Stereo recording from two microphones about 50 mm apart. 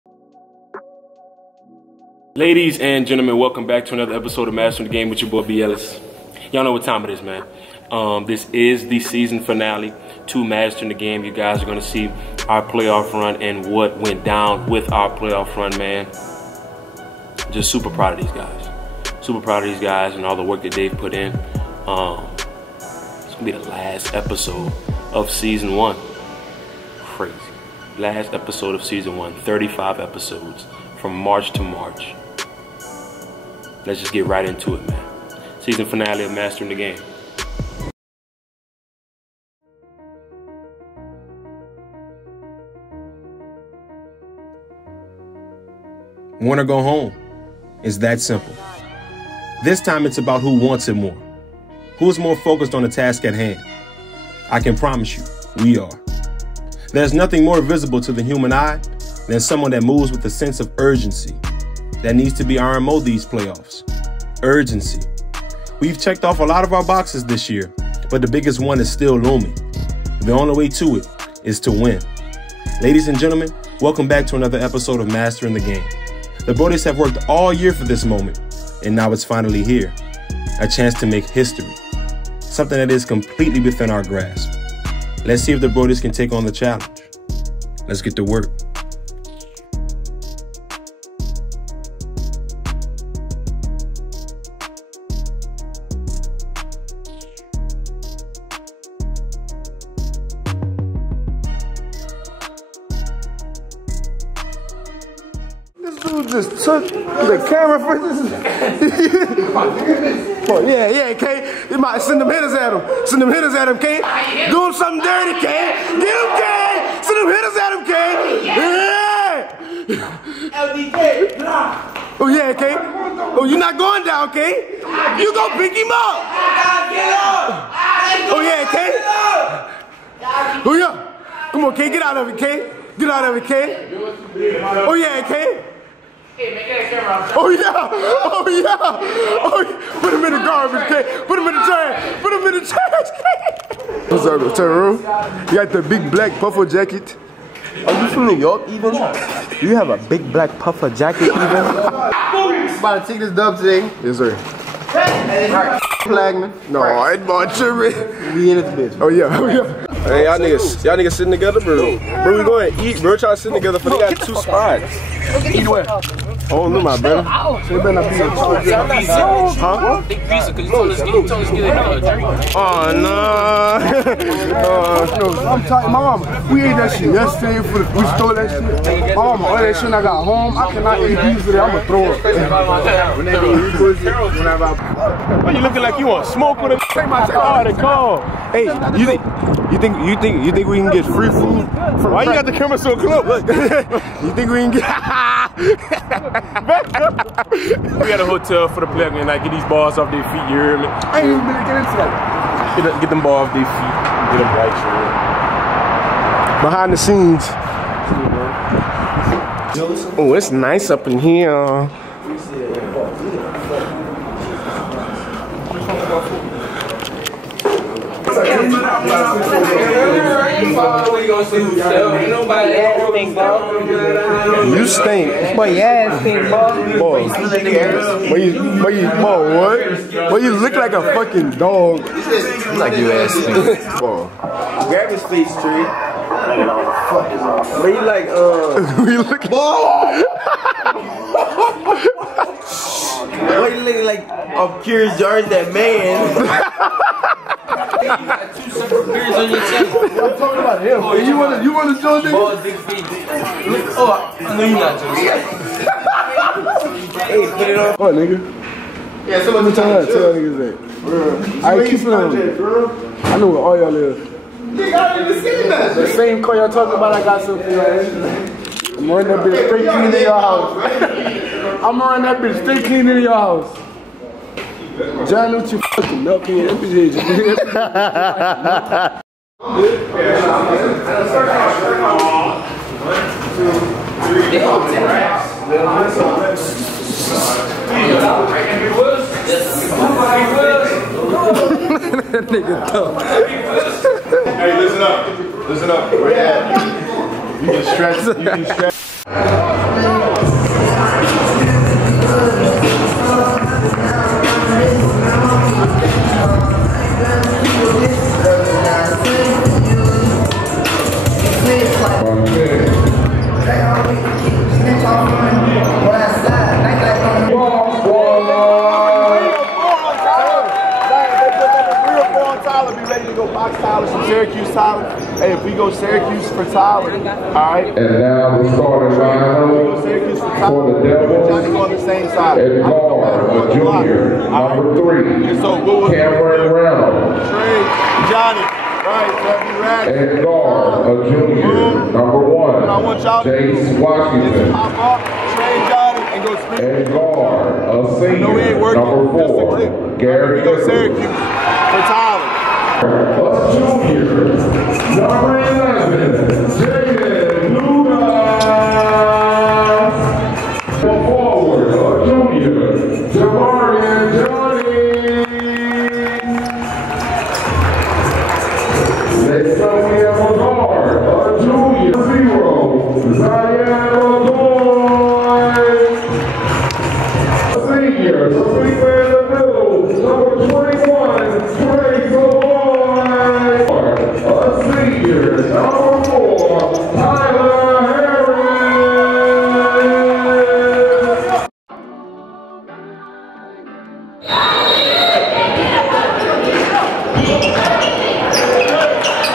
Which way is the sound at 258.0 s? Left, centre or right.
Left.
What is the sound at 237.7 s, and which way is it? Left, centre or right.
Speech, left.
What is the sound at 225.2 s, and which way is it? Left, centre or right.
Speech, centre.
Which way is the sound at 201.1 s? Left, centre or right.
Centre.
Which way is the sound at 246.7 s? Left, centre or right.
Centre.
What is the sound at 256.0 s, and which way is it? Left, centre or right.
Snicker, centre.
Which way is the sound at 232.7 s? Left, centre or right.
Centre.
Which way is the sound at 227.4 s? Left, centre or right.
Centre.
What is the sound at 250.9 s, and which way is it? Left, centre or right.
A man's voice, centre.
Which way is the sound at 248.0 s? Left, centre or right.
Centre.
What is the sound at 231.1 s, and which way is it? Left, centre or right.
Speech, left.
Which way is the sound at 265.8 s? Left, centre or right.
Centre.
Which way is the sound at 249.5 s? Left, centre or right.
Centre.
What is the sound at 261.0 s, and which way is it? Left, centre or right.
A man's voice, centre.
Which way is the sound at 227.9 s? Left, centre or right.
Left.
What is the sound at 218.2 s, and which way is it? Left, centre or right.
Speech, left.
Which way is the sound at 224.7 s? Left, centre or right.
Centre.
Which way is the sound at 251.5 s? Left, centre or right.
Centre.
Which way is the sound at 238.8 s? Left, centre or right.
Centre.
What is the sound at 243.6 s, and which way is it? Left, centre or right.
Speech, left.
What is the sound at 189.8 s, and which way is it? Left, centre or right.
Speech, centre.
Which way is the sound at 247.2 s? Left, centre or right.
Centre.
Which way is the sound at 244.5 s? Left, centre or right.
Centre.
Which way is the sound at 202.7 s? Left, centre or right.
Centre.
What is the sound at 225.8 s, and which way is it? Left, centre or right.
A man's voice, left.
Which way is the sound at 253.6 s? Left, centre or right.
Centre.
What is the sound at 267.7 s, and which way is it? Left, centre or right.
Speech, left.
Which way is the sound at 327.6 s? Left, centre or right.
Centre.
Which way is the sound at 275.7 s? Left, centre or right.
Centre.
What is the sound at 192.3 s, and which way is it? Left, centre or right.
Speech, left.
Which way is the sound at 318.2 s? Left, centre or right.
Left.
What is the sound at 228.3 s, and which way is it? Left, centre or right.
A man's voice, right.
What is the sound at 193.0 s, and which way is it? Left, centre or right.
Speech, centre.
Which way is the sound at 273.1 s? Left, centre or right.
Centre.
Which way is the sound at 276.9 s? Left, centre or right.
Left.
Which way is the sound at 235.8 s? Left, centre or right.
Centre.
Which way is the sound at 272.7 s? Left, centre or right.
Left.